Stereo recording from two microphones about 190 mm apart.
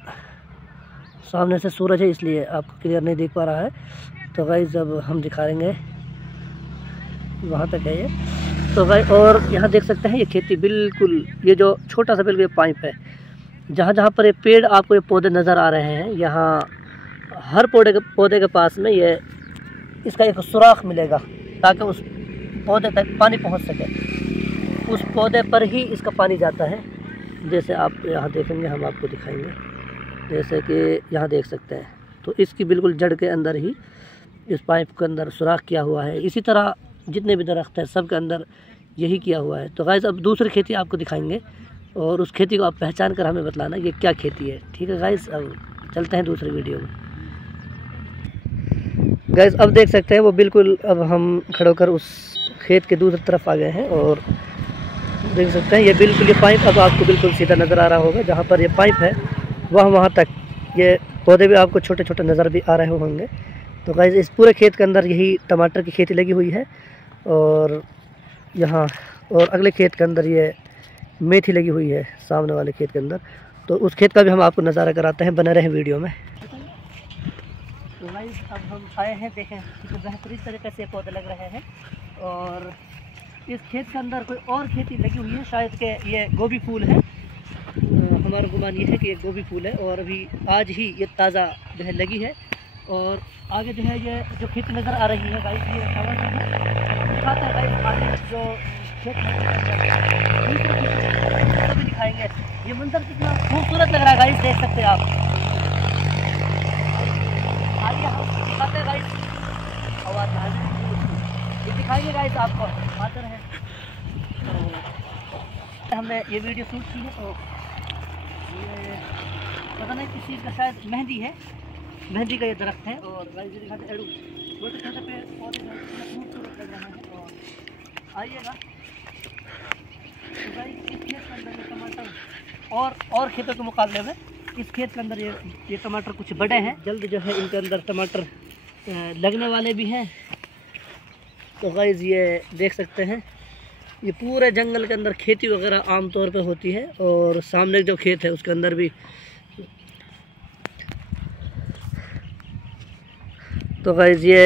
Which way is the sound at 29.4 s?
50° left (ahead or behind).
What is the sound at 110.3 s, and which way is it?
Vehicle, 10° left (ahead or behind).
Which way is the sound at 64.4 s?
Centre (ahead or behind).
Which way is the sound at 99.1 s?
40° right (ahead or behind).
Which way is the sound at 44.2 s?
5° left (ahead or behind).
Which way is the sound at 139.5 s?
60° left (ahead or behind).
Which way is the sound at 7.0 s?
20° left (ahead or behind).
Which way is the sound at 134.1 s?
15° left (ahead or behind).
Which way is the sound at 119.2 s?
35° left (ahead or behind).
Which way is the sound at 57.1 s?
40° left (ahead or behind).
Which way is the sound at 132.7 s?
25° left (ahead or behind).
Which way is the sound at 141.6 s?
70° left (ahead or behind).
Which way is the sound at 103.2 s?
40° right (ahead or behind).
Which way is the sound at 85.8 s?
40° left (ahead or behind).